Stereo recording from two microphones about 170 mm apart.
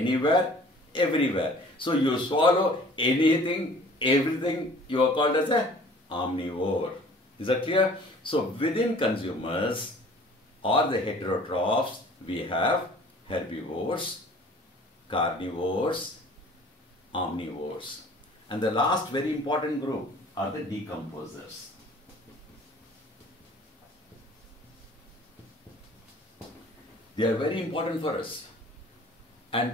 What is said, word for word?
anywhere, everywhere. So you swallow anything, everything, you are called as a omnivore. Is that clear? So within consumers or the heterotrophs, we have herbivores, carnivores, omnivores. And the last very important group are the decomposers. They are very important for us. And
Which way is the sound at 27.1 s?
30° left (ahead or behind).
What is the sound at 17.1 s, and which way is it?
Speech, 30° left (ahead or behind).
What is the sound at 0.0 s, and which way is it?
A man's voice, 30° left (ahead or behind).